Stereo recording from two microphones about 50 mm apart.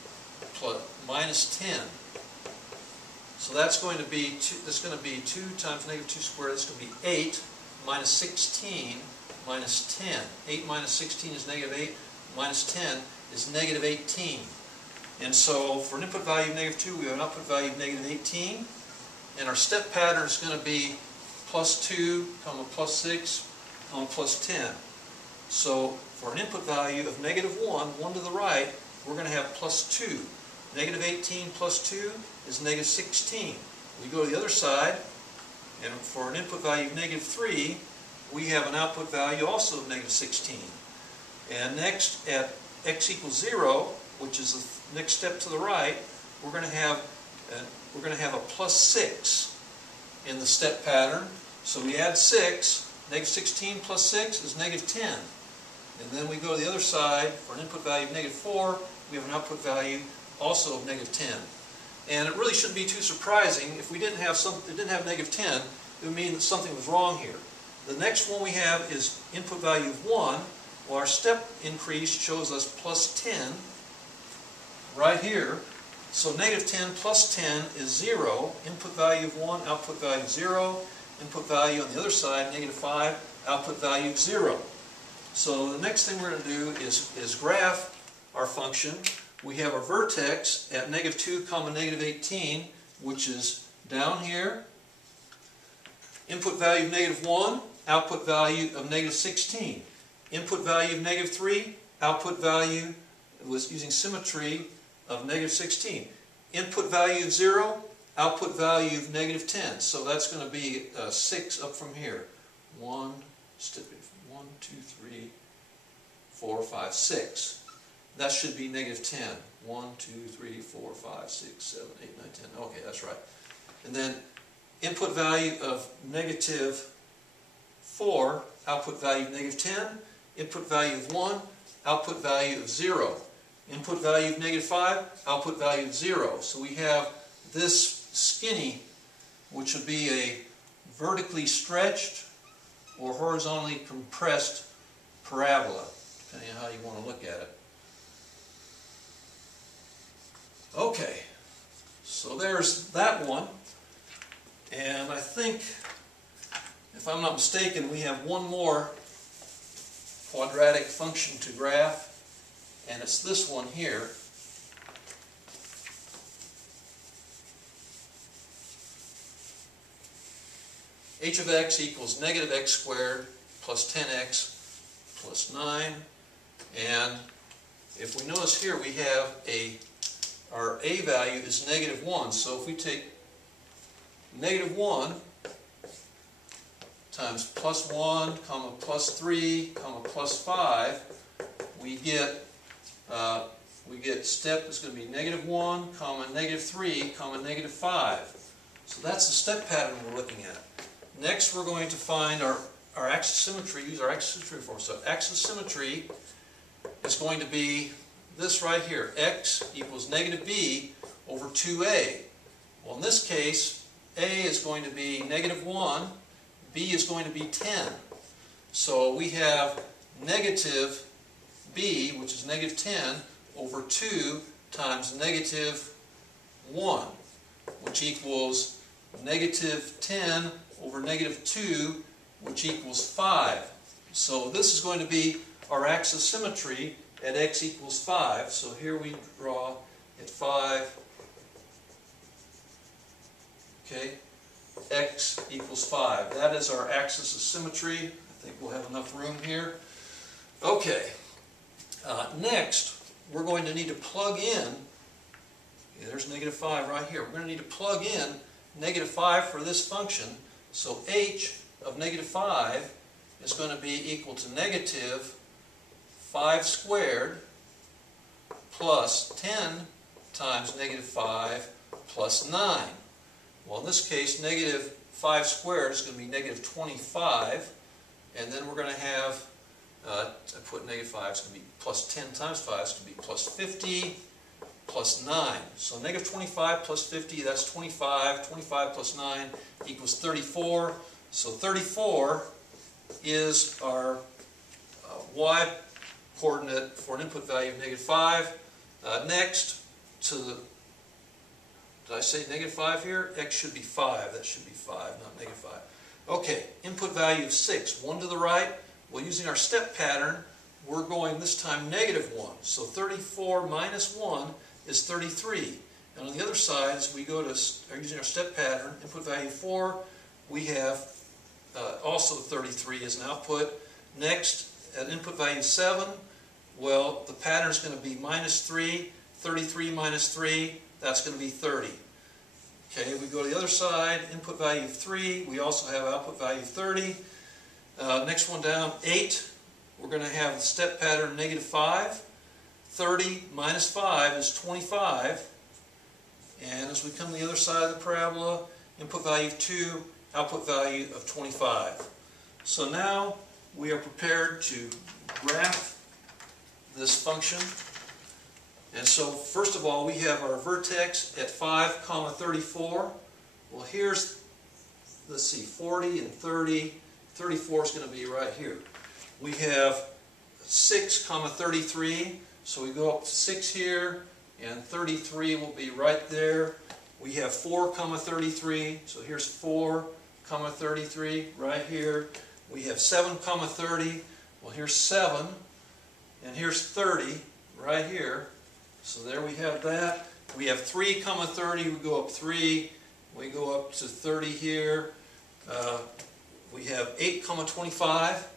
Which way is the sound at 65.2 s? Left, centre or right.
Centre.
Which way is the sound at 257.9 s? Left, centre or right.
Centre.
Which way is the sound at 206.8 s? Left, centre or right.
Centre.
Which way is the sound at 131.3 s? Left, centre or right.
Centre.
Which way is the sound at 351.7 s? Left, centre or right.
Centre.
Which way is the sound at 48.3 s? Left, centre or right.
Centre.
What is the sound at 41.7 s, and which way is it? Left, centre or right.
Speech, centre.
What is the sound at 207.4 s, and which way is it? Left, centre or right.
Speech, centre.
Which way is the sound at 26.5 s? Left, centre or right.
Centre.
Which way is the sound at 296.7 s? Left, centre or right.
Centre.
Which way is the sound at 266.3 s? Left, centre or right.
Centre.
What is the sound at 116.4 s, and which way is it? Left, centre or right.
Speech, centre.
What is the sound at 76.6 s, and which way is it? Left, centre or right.
Speech, centre.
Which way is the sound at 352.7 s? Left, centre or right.
Centre.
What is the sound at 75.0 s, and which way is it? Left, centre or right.
Speech, centre.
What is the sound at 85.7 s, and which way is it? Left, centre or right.
Speech, centre.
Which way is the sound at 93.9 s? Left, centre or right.
Centre.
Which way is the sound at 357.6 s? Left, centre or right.
Centre.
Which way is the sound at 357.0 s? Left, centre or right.
Centre.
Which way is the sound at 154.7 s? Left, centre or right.
Centre.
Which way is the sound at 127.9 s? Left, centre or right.
Centre.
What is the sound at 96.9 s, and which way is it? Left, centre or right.
Speech, centre.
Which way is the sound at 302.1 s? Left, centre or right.
Centre.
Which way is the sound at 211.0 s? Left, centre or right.
Centre.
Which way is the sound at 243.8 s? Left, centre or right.
Centre.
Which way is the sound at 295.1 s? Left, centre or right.
Centre.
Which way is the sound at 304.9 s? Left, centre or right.
Centre.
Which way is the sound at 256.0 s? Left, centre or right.
Centre.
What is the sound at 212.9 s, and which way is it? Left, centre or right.
Speech, centre.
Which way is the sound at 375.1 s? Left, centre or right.
Centre.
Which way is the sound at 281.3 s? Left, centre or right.
Centre.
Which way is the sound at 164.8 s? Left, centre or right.
Centre.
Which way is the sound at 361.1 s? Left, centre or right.
Centre.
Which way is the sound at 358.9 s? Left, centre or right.
Centre.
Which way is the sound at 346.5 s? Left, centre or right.
Centre.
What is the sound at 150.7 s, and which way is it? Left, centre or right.
Speech, centre.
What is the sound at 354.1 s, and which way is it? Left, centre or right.
Speech, centre.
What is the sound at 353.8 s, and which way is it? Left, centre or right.
A man's voice, right.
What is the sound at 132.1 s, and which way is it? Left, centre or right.
Speech, centre.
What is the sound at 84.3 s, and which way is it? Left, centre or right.
Speech, centre.